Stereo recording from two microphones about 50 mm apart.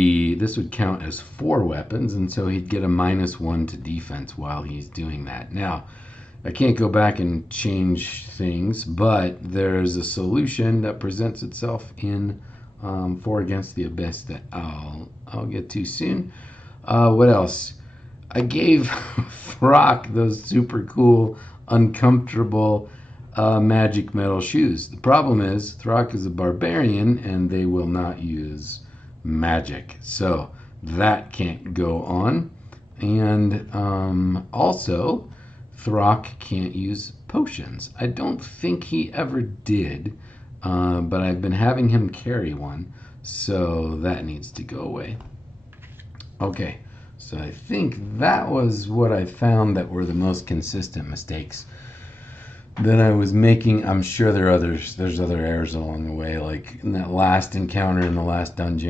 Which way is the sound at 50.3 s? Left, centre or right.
Left.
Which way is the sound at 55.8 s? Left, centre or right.
Left.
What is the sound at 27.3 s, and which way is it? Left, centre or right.
Speech, left.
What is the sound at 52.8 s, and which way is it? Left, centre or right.
Speech, left.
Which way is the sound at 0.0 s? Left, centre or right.
Left.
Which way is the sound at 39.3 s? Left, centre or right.
Left.